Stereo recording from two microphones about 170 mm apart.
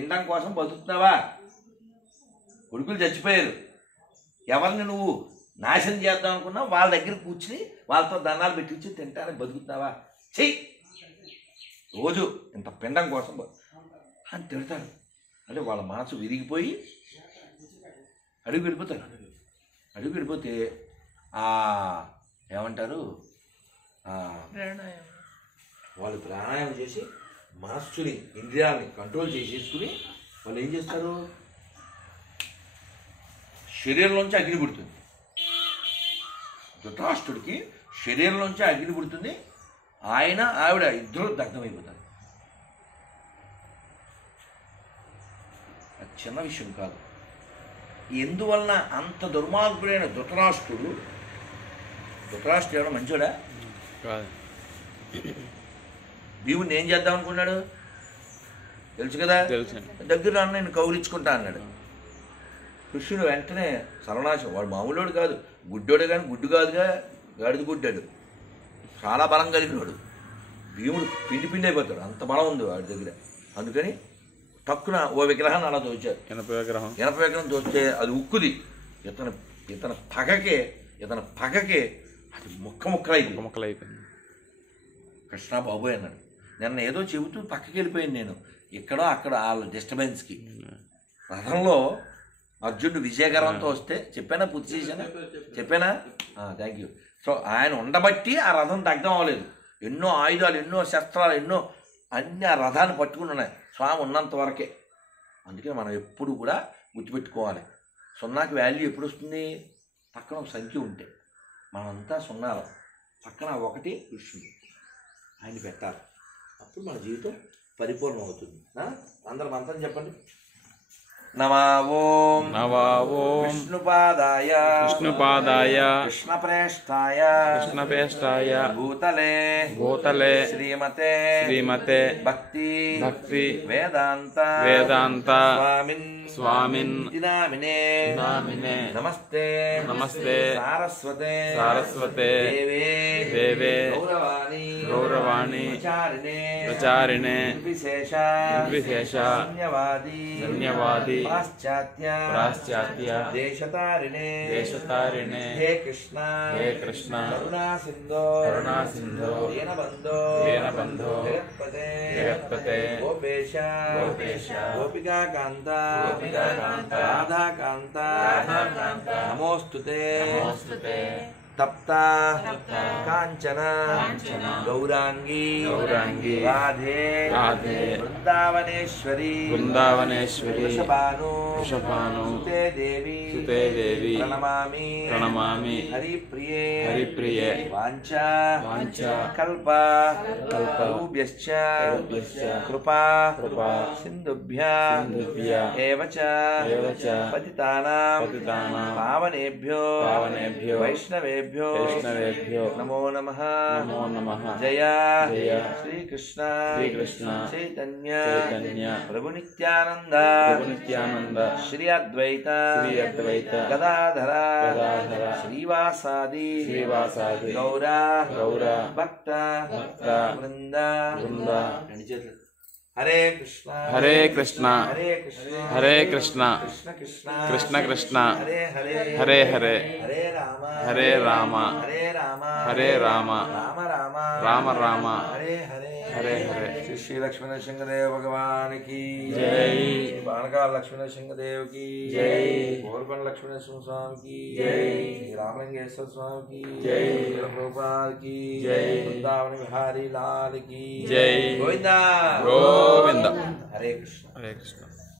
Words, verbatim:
తినడం కోసం బతుకుతున్నావా? కొడుకులు చచ్చిపోయారు, ఎవరిని నువ్వు నాశనం చేద్దాం అనుకున్నావు? వాళ్ళ దగ్గర కూర్చుని వాళ్ళతో దండాలు పెట్టించి తింటారని బతుకుతున్నావా? చెయ్యి, రోజు ఇంత పిండం కోసం అని తిడతారు. అంటే వాళ్ళ మనసు విరిగిపోయి అడుగు వెళ్ళిపోతారు. అడుగు వెళ్ళిపోతే ఏమంటారు, వాళ్ళు ప్రాణాయామం చేసి మనస్సుని ఇంద్రియాలని కంట్రోల్ చేసేసుకుని వాళ్ళు ఏం చేస్తారు, శరీరంలోంచి అగ్ని పుడుతుంది. ధృతరాష్ట్రుడికి శరీరంలోంచి అగ్ని పుడుతుంది. ఆయన ఆవిడ ఇద్దరు దగ్ధమైపోతారు. అది చిన్న విషయం కాదు. ఎందువలన అంత దుర్మార్గుడైన ధృతరాష్ట్రుడు, ధృతరాష్ట్రుడు ఎవడో మంచోడా? భీముడిని ఏం చేద్దాం అనుకున్నాడు తెలుసు కదా, దగ్గర రాను నేను కౌరించుకుంటా అన్నాడు. కృష్ణుడు వెంటనే సర్వనాశం. వాడు మామూలుడు కాదు, గుడ్డోడు కానీ గుడ్డు కాదుగా, గాడిద గుడ్డాడు, చాలా బలం కలిగినవాడు. భీముడు పిండి పిండి అయిపోతాడు, అంత బలం ఉంది వాడి దగ్గర. అందుకని తక్కువ ఓ విగ్రహాన్ని అలా దోచారు. ఇనప విగ్రహం ఇనప విగ్రహం దోస్తే అది ఉక్కుది. ఇతను ఇతని పగకే ఇతని పగకే అది ముక్క ముక్కలైంది ముక్కలైపోయింది. కృష్ణ బాబోయ్ అన్నాడు, నిన్న ఏదో చెబుతూ పక్కకి వెళ్ళిపోయింది నేను, ఇక్కడో అక్కడ వాళ్ళ డిస్టర్బెన్స్కి. రథంలో అర్జునుడు విజయగర్వంతో వస్తే చెప్పానా, పూర్తి చేశానా, చెప్పానా? Thank you. సో ఆయన ఉండబట్టి ఆ రథం దగ్ధం అవ్వలేదు. ఎన్నో ఆయుధాలు, ఎన్నో శస్త్రాలు, ఎన్నో అన్నీ ఆ రథాన్ని పట్టుకుని ఉన్నాయి స్వామి ఉన్నంత వరకే. అందుకే మనం ఎప్పుడు కూడా గుర్తుపెట్టుకోవాలి, సున్నాకి వాల్యూ ఎప్పుడు వస్తుంది? పక్కన ఒక సంఖ్య ఉంటే. మనమంతా సున్నాలు, పక్కన ఒకటి కృష్ణుడు, ఆయన పెట్టాలి. అప్పుడు మన జీవితం పరిపూర్ణం అవుతుంది. అందరూ మంత్రం చెప్పండి. నమా ఓం నమా ఓం విష్ణుపాదాయ విష్ణుపాదాయ కృష్ణప్రేష్ఠాయ కృష్ణప్రేష్ఠాయ భూతలే భూతలే శ్రీమతే శ్రీమతే భక్తి భక్తి వేదాంత వేదాంత స్వామిన్ స్వామిన్ నామినే నామినే నమస్తే నమస్తే సారస్వతే సారస్వతే దేవే దేవే గౌరవాణి గౌరవాణి ప్రచారిణే ప్రచారిణే నిర్విశేష నిర్విశేష ధన్యవాది ధన్యవాది పాశ్చాత్య పాశ్చాత్య దేశతారిణే దేశతారిణే హే కృష్ణ హే కృష్ణ కరుణా సింధో కరుణా సింధో దీనబంధో దీనబంధో జగత్పతే జగత్పతే గోపేశ గోపేశ గోపికాకాంత గోపికాకాంత రాధాకాంత రాధాకాంత నమోస్తుతే నమోస్తుతే తప్త కాంచన గౌరాంగి గౌరాంగి రాధే రాధే వృందావనేశ్వరి వృందావనేశ్వరి వృషభాను వృషభాను సుతే దేవి సుతే దేవి ప్రణమామి ప్రణమామి హరిప్రియే హరిప్రియే వాంఛా వాంఛా కల్ప కల్పభ్యశ్చ కృపా కృపా సింధుభ్యా సింధుభ్యా ఏవచ ఏవచ పతితానాం పతితానాం పావనేభ్యో పావనేభ్యో వైష్ణవే వైష్ణవేభ్యో నమో నమః నమో నమః. జయ జయ శ్రీకృష్ణ శ్రీకృష్ణ చైతన్య చైతన్య ప్రభు నిత్యానంద ప్రభు నిత్యానంద శ్రీ అద్వైత శ్రీ అద్వైత గదాధర గదాధర శ్రీవాసాది శ్రీవాసాది గౌర గౌర భక్త భక్త వృంద వృంద. హరే కృష్ణ హరే కృష్ణ హరే కృష్ణ హరే కృష్ణ కృష్ణ కృష్ణ కృష్ణ కృష్ణ హరే హరే హరే హరే హరే రామ హరే రామ హరే రామ హరే రామ రామ రామ రామ రామ హరే హరే హరే హరే. శ్రీ శ్రీ లక్ష్మీ నరసింహదేవ భగవాన్ కి జై. బాణకాల లక్ష్మీ నరసింహదేవ్ కి జై. గోర్పణ లక్ష్మీ నరసింహ స్వామి కి జై. శ్రీ రామలింగేశ్వర స్వామి కి జై. ప్రభుపాల్ కి జై. వృందావన విహారీ లాల్ కి జై. గోవిందా గోవింద. హరే కృష్ణ హరే కృష్ణ.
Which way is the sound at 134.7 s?
Centre (ahead or behind).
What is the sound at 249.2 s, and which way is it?
Mantra, 35° right (ahead or behind).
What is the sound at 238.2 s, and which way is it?
Music, 20° right (ahead or behind).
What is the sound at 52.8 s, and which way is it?
Speech, 40° right (ahead or behind).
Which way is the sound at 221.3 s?
15° left (ahead or behind).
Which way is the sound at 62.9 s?
10° right (ahead or behind).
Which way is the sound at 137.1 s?
40° right (ahead or behind).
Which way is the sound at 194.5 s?
30° right (ahead or behind).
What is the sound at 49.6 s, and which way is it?
A man's voice, 60° right (ahead or behind).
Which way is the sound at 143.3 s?
Centre (ahead or behind).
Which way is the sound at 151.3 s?
20° right (ahead or behind).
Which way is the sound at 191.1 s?
25° right (ahead or behind).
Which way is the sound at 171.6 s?
20° right (ahead or behind).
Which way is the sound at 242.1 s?
Centre (ahead or behind).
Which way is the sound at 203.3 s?
25° right (ahead or behind).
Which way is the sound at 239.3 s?
Centre (ahead or behind).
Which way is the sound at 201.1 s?
30° right (ahead or behind).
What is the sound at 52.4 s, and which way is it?
A man's voice, 60° right (ahead or behind).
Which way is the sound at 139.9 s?
5° left (ahead or behind).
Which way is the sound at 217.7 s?
15° right (ahead or behind).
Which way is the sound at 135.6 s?
45° right (ahead or behind).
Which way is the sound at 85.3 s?
60° right (ahead or behind).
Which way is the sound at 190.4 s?
5° left (ahead or behind).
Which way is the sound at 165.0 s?
45° right (ahead or behind).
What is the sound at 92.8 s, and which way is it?
A man's voice, 25° right (ahead or behind).